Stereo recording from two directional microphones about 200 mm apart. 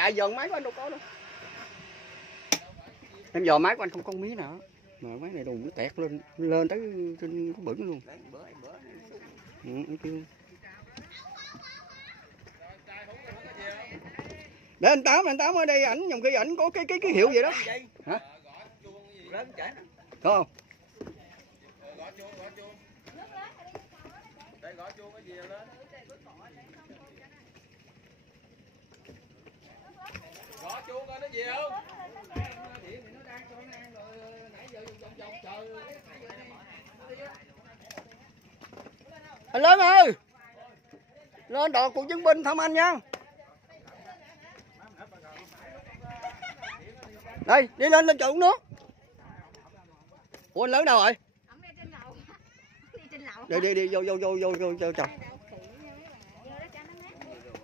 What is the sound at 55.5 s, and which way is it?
Clip-clop, 45° right (ahead or behind).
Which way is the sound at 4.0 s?
25° right (ahead or behind).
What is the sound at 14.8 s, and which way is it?
A woman's voice, 45° right (ahead or behind).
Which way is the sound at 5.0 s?
40° right (ahead or behind).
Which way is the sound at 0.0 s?
15° left (ahead or behind).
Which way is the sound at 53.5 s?
45° right (ahead or behind).